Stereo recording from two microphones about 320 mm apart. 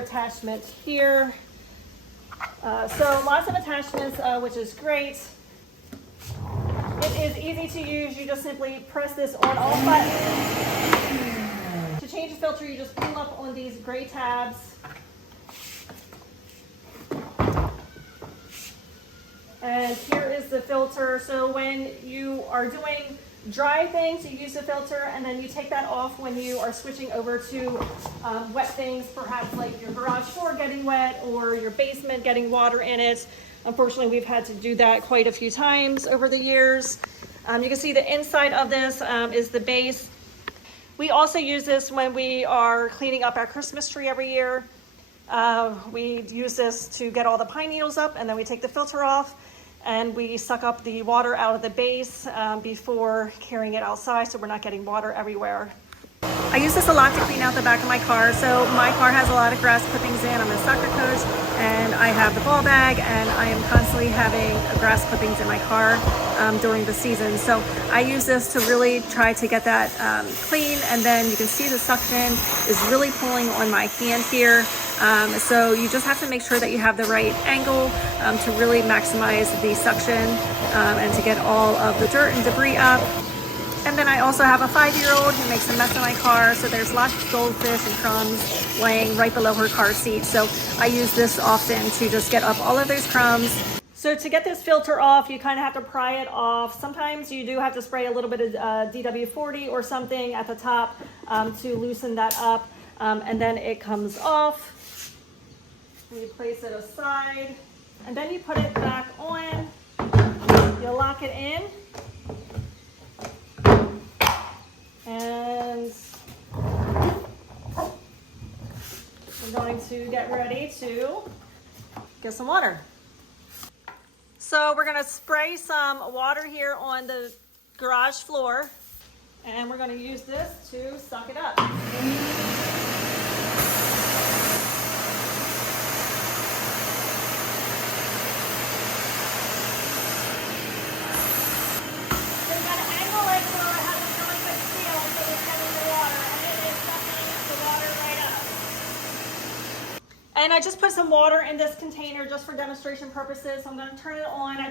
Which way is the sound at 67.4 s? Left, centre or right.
Centre.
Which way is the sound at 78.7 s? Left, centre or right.
Centre.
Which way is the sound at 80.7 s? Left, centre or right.
Centre.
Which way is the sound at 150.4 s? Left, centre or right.
Left.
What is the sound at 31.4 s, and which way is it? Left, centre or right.
A woman's voice, centre.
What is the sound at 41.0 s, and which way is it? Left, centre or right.
A woman's voice, centre.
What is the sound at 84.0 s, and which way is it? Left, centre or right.
Speech, centre.